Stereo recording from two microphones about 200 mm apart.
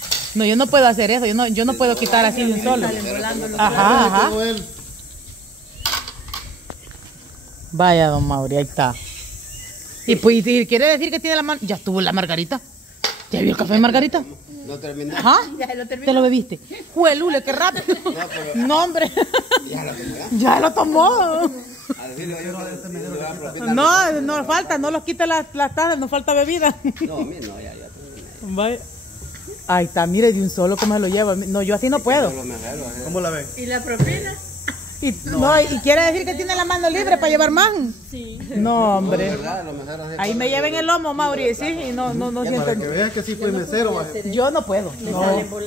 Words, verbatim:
No, yo no puedo hacer eso. Yo no, yo no puedo quitar así de un solo. Ajá, ajá. Vaya, don Mauri, ahí está. Y pues, y quiere decir que tiene la mano. Ya estuvo la margarita. ¿Ya vio el café de margarita? ¿Lo terminé? ¿Ah? Ya lo terminé. ¿Te lo bebiste? ¡Juelule, qué rápido! No, pero... no, hombre. Ya lo tomó. Ya lo tomó. No, no falta, no los quita las, las tazas, no falta bebida. No, a mí no, ya, ya terminé. Vaya. Ahí está, mire, de un solo cómo se lo lleva. No, yo así no puedo. ¿Cómo la ve? ¿Y la propina? Y, no, no, y quiere decir que tiene la mano libre para llevar más. Sí. No, hombre. Ahí me lleven el lomo, Mauri, sí, y no, no, no siento. Para que veas que sí fui mesero. Yo no puedo. No.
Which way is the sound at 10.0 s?
10° right (ahead or behind).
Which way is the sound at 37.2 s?
20° right (ahead or behind).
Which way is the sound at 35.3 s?
15° left (ahead or behind).